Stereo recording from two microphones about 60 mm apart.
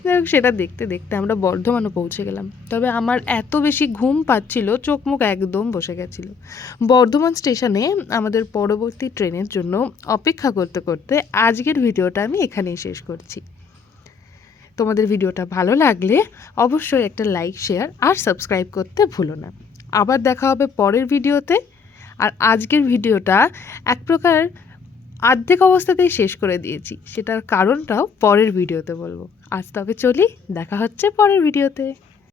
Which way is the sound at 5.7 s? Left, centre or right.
Left.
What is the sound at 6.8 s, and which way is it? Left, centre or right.
Speech, left.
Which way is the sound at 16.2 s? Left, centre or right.
Left.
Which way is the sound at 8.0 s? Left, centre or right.
Left.